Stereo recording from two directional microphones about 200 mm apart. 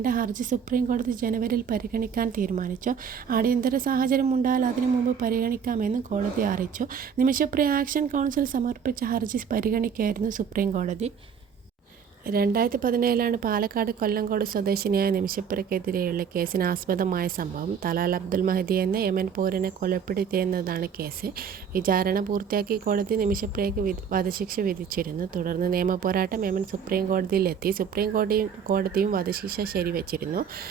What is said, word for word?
ഹർജി സുപ്രീം കോടതി ജനുവരിയിൽ പരിഗണിക്കാൻ തീരുമാനിച്ചു. അടിയന്തര സാഹചര്യം ഉണ്ടായാൽ അതിനു മുമ്പ് പരിഗണിക്കാമെന്ന് കോടതി അറിയിച്ചു. നിമിഷപ്രിയ ആക്ഷൻ കൗൺസിൽ സമർപ്പിച്ച ഹർജി പരിഗണിക്കുകയായിരുന്നു സുപ്രീം കോടതി. രണ്ടായിരത്തി പതിനേഴിലാണ് പാലക്കാട് കൊല്ലങ്കോട് സ്വദേശിനിയായ നിമിഷപ്രിയക്കെതിരെയുള്ള കേസിന് ആസ്പദമായ സംഭവം. തലാൽ അബ്ദുൽ മഹദി എന്ന യമൻ പൗരനെ കൊലപ്പെടുത്തിയെന്നതാണ് കേസ്. വിചാരണ പൂർത്തിയാക്കി കോടതി നിമിഷപ്രിയക്ക് വധശിക്ഷ വിധിച്ചിരുന്നു. തുടർന്ന് നിയമപോരാട്ടം യമൻ സുപ്രീം കോടതിയിലെത്തി. സുപ്രീം കോടതിയും കോടതിയും വധശിക്ഷ ശരിവച്ചിരുന്നു.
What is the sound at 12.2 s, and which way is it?
Speech, 50° right (ahead or behind).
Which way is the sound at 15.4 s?
45° right (ahead or behind).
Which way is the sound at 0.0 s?
45° right (ahead or behind).